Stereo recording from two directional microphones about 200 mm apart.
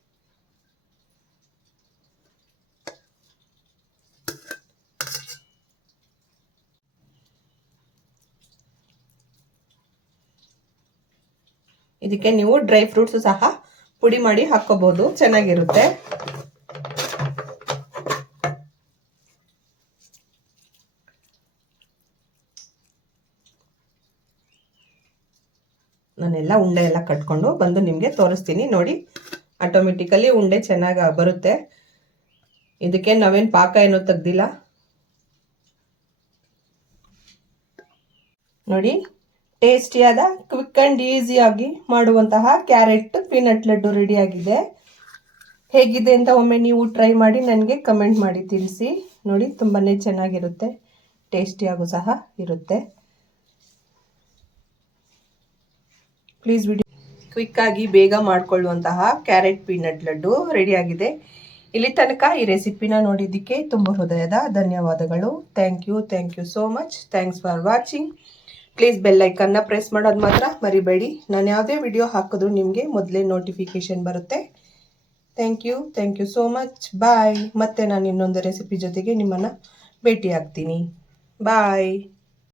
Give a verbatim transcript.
ಇದಕ್ಕೆ ನೀವು dry fruits ಸಹ ಪುಡಿ ಮಾಡಿ ಹಾಕೋಬಹುದು, ಚೆನ್ನಾಗಿರುತ್ತೆ. ನಾನೆಲ್ಲ ಉಂಡೆ ಎಲ್ಲ ಕಟ್ಕೊಂಡು ಬಂದು ನಿಮಗೆ ತೋರಿಸ್ತೀನಿ ನೋಡಿ. ಆಟೋಮೆಟಿಕಲಿ ಉಂಡೆ ಚೆನ್ನಾಗಿ ಬರುತ್ತೆ. ಇದಕ್ಕೆ ನಾವೇನು ಪಾಕ ಏನೋ ತೆಗ್ದಿಲ್ಲ ನೋಡಿ. ಟೇಸ್ಟಿಯಾದ ಕ್ವಿಕ್ ಆ್ಯಂಡ್ ಈಸಿಯಾಗಿ ಮಾಡುವಂತಹ ಕ್ಯಾರೆಟ್ ಪೀನಟ್ ಲಡ್ಡು ರೆಡಿಯಾಗಿದೆ. ಹೇಗಿದೆ ಅಂತ ಒಮ್ಮೆ ನೀವು ಟ್ರೈ ಮಾಡಿ ನನಗೆ ಕಮೆಂಟ್ ಮಾಡಿ ತಿಳಿಸಿ. ನೋಡಿ ತುಂಬಾ ಚೆನ್ನಾಗಿರುತ್ತೆ, ಟೇಸ್ಟಿಯಾಗೂ ಸಹ ಇರುತ್ತೆ. ಪ್ಲೀಸ್ ವಿಡಿಯೋ ಕ್ವಿಕ್ಕಾಗಿ ಬೇಗ ಮಾಡಿಕೊಳ್ಳುವಂತಹ ಕ್ಯಾರೆಟ್ ಪೀನಟ್ ಲಡ್ಡು ರೆಡಿಯಾಗಿದೆ. ಇಲ್ಲಿ ತನಕ ಈ ರೆಸಿಪಿನ ನೋಡಿದ್ದಕ್ಕೆ ತುಂಬ ಹೃದಯದ ಧನ್ಯವಾದಗಳು. Thank you thank you so much. Thanks for watching. Please bell ಐಕನ್ನ press ಮಾಡೋದು ಮಾತ್ರ ಮರಿಬೇಡಿ. ನಾನು ಯಾವುದೇ ವಿಡಿಯೋ ಹಾಕಿದ್ರೂ ನಿಮಗೆ ಮೊದಲೇ ನೋಟಿಫಿಕೇಶನ್ ಬರುತ್ತೆ. Thank you thank you so much. ಬಾಯ್. ಮತ್ತೆ ನಾನು ಇನ್ನೊಂದು ರೆಸಿಪಿ ಜೊತೆಗೆ ನಿಮ್ಮನ್ನು ಭೇಟಿ ಆಗ್ತೀನಿ. ಬಾಯ್.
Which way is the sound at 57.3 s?
Centre (ahead or behind).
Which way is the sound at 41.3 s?
25° right (ahead or behind).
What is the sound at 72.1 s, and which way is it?
A woman's voice, 5° left (ahead or behind).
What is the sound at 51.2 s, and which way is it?
Speech, 25° right (ahead or behind).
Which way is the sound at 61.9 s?
5° left (ahead or behind).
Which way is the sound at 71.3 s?
25° left (ahead or behind).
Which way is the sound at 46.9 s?
25° right (ahead or behind).